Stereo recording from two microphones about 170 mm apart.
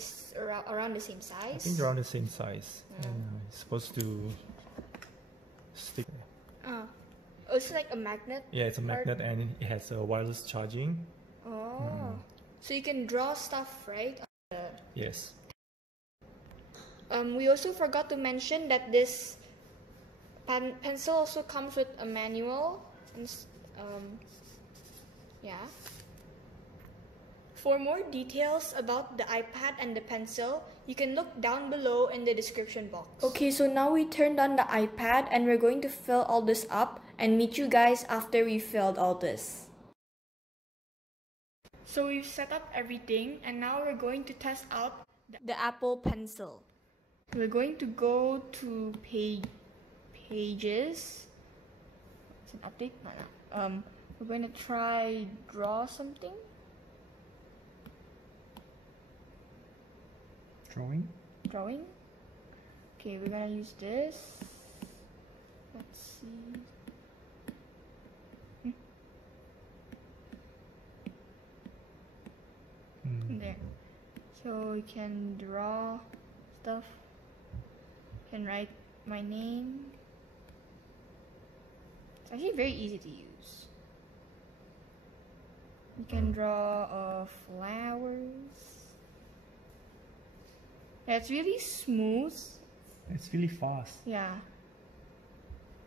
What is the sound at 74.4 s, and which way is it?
Speech, 45° right (ahead or behind).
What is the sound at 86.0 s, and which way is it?
Male singing, 40° right (ahead or behind).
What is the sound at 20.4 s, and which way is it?
A woman's voice, 25° right (ahead or behind).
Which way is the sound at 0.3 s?
25° right (ahead or behind).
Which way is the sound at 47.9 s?
45° right (ahead or behind).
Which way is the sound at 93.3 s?
55° right (ahead or behind).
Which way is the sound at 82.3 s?
45° right (ahead or behind).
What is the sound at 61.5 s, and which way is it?
Speech, 35° right (ahead or behind).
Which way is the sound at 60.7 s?
55° right (ahead or behind).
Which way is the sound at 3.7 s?
30° right (ahead or behind).